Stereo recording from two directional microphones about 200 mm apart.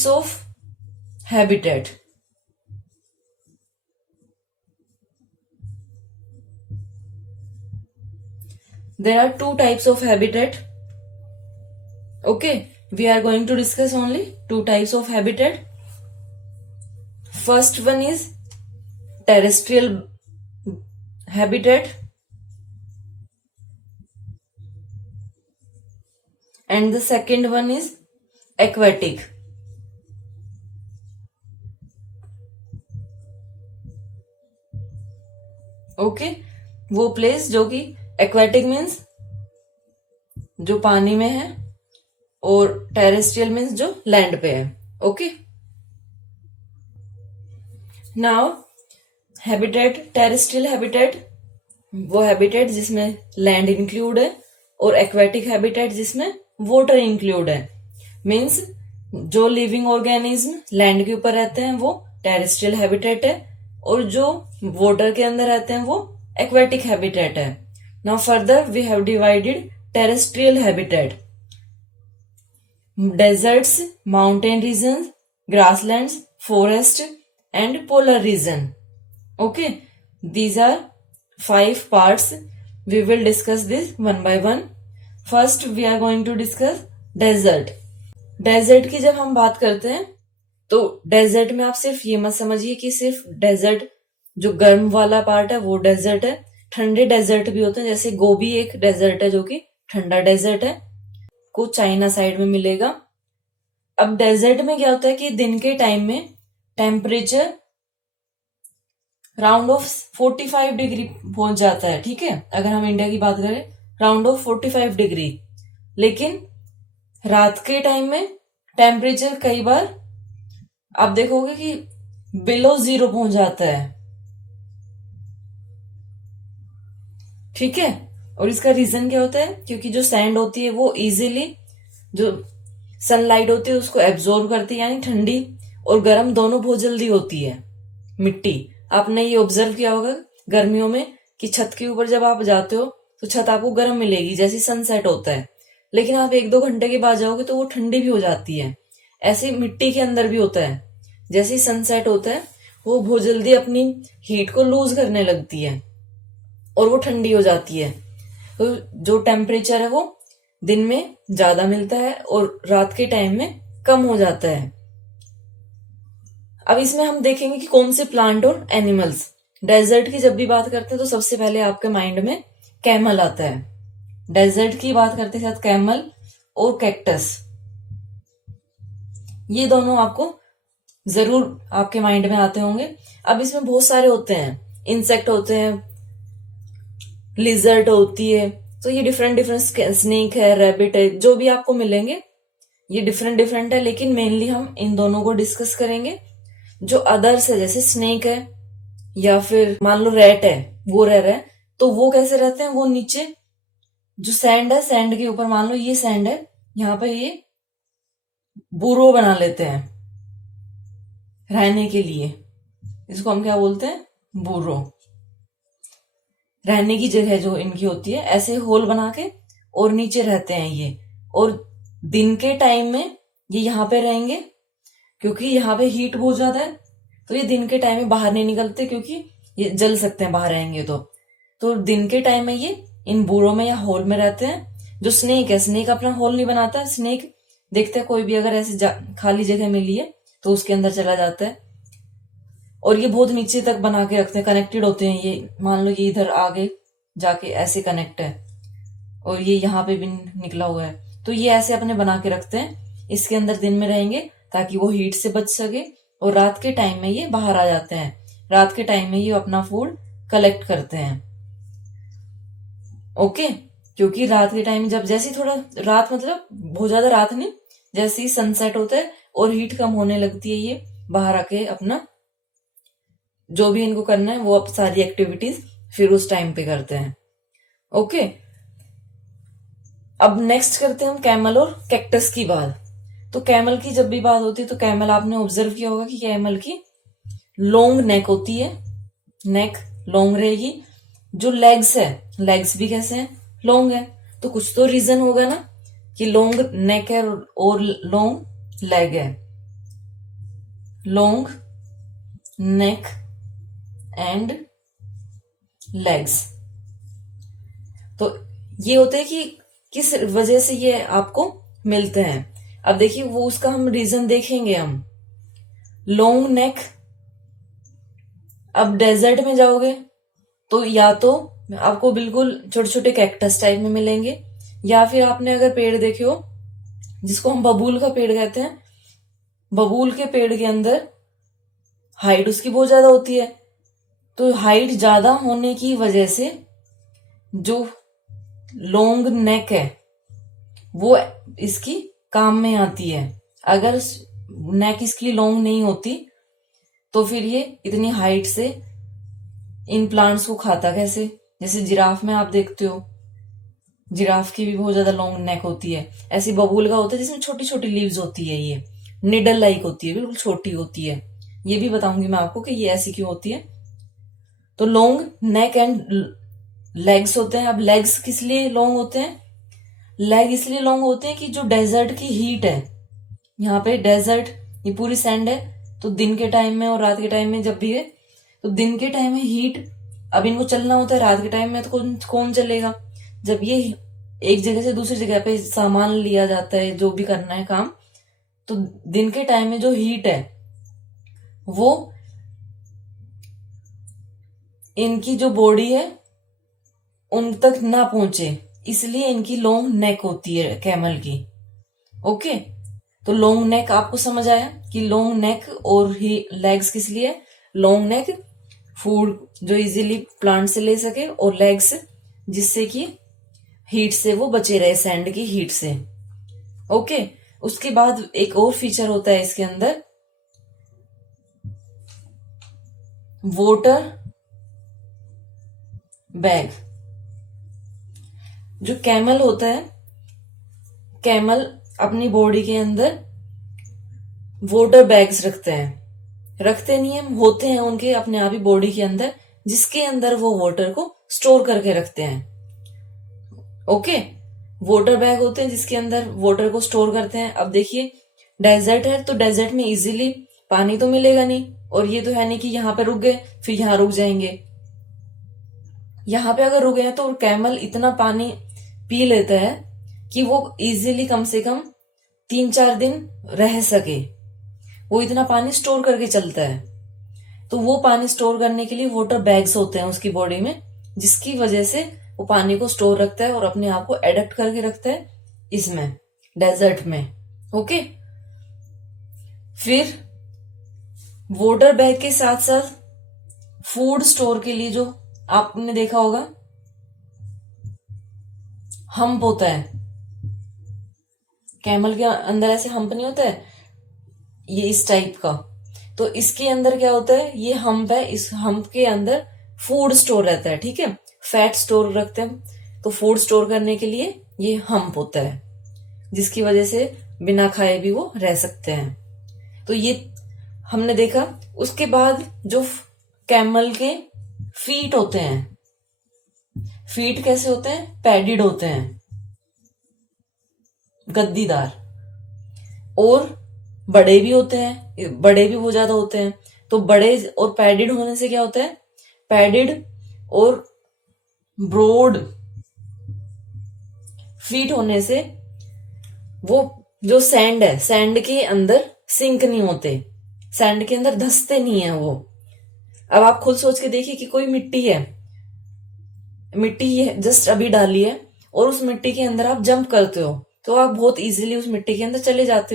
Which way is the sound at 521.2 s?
30° right (ahead or behind).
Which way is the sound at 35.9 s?
35° right (ahead or behind).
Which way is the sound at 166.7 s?
35° right (ahead or behind).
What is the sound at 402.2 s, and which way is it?
Speech, 30° right (ahead or behind).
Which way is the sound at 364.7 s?
35° right (ahead or behind).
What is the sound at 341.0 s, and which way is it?
A woman's voice, 30° right (ahead or behind).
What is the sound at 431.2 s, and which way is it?
Speech, 35° right (ahead or behind).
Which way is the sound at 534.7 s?
30° right (ahead or behind).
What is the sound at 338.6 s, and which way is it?
A woman's voice, 35° right (ahead or behind).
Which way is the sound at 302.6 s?
30° right (ahead or behind).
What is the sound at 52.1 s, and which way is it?
Speech, 40° right (ahead or behind).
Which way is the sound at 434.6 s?
35° right (ahead or behind).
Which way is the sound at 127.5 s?
35° right (ahead or behind).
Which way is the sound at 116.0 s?
35° right (ahead or behind).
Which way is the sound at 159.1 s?
35° right (ahead or behind).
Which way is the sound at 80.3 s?
35° right (ahead or behind).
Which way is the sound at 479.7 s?
35° right (ahead or behind).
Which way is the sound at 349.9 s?
35° right (ahead or behind).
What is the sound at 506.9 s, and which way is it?
Speech, 35° right (ahead or behind).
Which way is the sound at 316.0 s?
35° right (ahead or behind).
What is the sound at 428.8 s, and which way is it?
Speech, 35° right (ahead or behind).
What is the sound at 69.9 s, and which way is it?
A woman's voice, 35° right (ahead or behind).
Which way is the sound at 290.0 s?
30° right (ahead or behind).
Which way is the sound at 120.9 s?
35° right (ahead or behind).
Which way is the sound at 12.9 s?
40° right (ahead or behind).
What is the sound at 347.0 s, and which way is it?
Speech, 35° right (ahead or behind).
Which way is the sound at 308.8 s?
35° right (ahead or behind).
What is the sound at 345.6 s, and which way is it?
Speech, 35° right (ahead or behind).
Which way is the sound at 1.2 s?
40° right (ahead or behind).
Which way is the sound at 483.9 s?
30° right (ahead or behind).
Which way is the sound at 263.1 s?
35° right (ahead or behind).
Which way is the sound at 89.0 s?
35° right (ahead or behind).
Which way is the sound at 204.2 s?
35° right (ahead or behind).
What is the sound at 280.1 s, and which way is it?
A woman's voice, 35° right (ahead or behind).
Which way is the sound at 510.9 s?
35° right (ahead or behind).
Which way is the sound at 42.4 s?
35° right (ahead or behind).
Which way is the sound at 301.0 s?
30° right (ahead or behind).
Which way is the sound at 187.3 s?
35° right (ahead or behind).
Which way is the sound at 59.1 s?
35° right (ahead or behind).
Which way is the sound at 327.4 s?
35° right (ahead or behind).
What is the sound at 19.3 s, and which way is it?
Speech, 40° right (ahead or behind).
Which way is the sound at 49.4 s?
40° right (ahead or behind).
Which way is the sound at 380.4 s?
35° right (ahead or behind).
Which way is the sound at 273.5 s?
35° right (ahead or behind).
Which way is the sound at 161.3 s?
35° right (ahead or behind).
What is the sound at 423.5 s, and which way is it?
Speech, 30° right (ahead or behind).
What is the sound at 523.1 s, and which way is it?
Speech, 35° right (ahead or behind).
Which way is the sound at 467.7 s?
35° right (ahead or behind).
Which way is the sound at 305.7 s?
30° right (ahead or behind).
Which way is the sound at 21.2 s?
35° right (ahead or behind).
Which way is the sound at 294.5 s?
35° right (ahead or behind).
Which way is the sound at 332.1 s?
35° right (ahead or behind).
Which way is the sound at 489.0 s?
30° right (ahead or behind).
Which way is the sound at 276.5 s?
35° right (ahead or behind).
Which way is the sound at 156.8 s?
35° right (ahead or behind).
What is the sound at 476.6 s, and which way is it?
A woman's voice, 35° right (ahead or behind).